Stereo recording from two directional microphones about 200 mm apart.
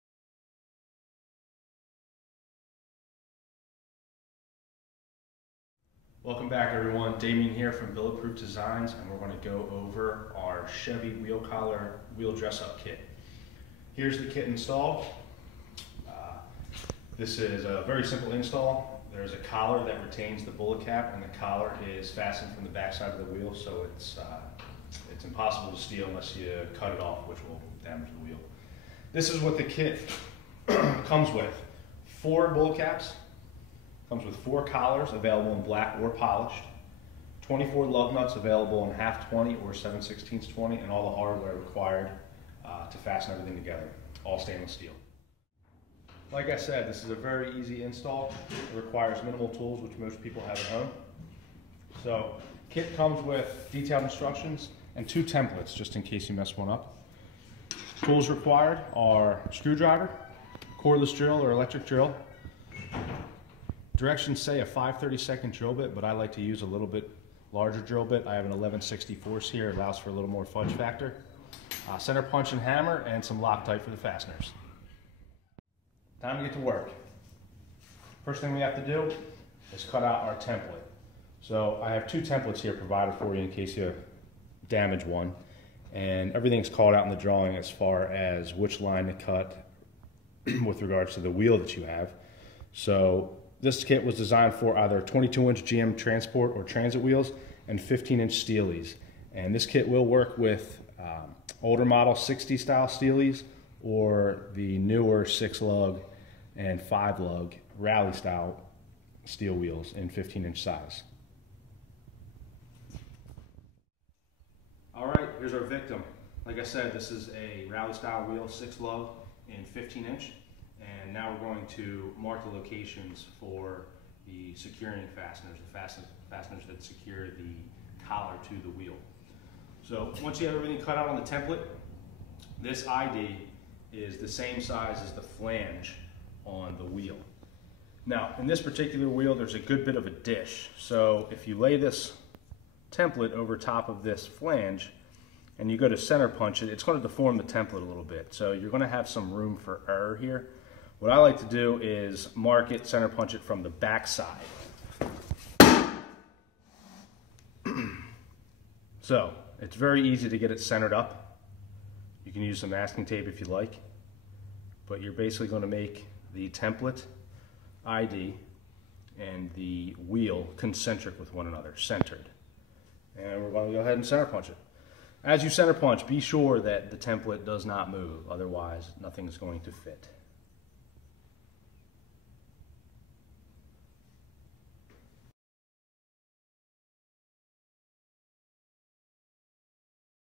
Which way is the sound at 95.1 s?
55° left (ahead or behind).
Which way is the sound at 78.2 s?
10° left (ahead or behind).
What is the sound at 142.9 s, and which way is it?
Speech, 25° left (ahead or behind).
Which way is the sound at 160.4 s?
30° left (ahead or behind).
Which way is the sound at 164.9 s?
30° left (ahead or behind).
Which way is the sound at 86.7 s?
55° left (ahead or behind).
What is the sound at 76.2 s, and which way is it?
Speech, 10° left (ahead or behind).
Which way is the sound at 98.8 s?
50° left (ahead or behind).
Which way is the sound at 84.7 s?
60° left (ahead or behind).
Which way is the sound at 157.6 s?
25° left (ahead or behind).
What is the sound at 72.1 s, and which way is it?
Speech, 90° left.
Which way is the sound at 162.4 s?
35° left (ahead or behind).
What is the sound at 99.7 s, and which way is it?
Speech, 50° left (ahead or behind).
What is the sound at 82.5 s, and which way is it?
Speech, 35° left (ahead or behind).